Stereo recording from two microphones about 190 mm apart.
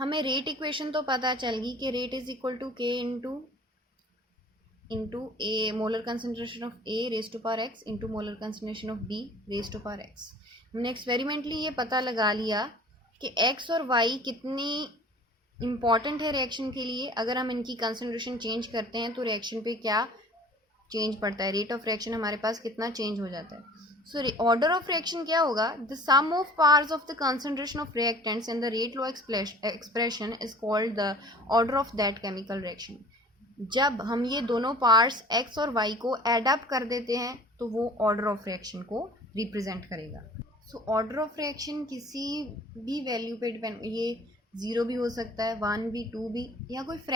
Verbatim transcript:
हमें rate equation तो पता चल गई कि रेट इज इक्वल टू के into into A molar concentration of A raise to power x into molar concentration of B raise to power x. हमने experimentally ये पता लगा लिया कि एक्स और वाई कितनी इम्पॉर्टेंट है रिएक्शन के लिए। अगर हम इनकी कंसनट्रेशन चेंज करते हैं तो रिएक्शन पे क्या चेंज पड़ता है, रेट ऑफ रिएक्शन हमारे पास कितना चेंज हो जाता है। सो ऑर्डर ऑफ रिएक्शन क्या होगा, the some of parts of the concentration of reactants in the rate law expression is called the order of that chemical reaction. जब हम ये दोनों पार्ट्स एक्स और वाई को एड अप कर देते हैं तो वो ऑर्डर ऑफ रिएक्शन को रिप्रेजेंट करेगा। सो ऑर्डर ऑफ रिएक्शन किसी भी वैल्यू पे डिपेंड, ये जीरो भी हो सकता है, वन भी, टू भी, या कोई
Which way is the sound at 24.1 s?
25° right (ahead or behind).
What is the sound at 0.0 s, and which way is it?
Speech, 25° right (ahead or behind).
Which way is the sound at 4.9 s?
25° right (ahead or behind).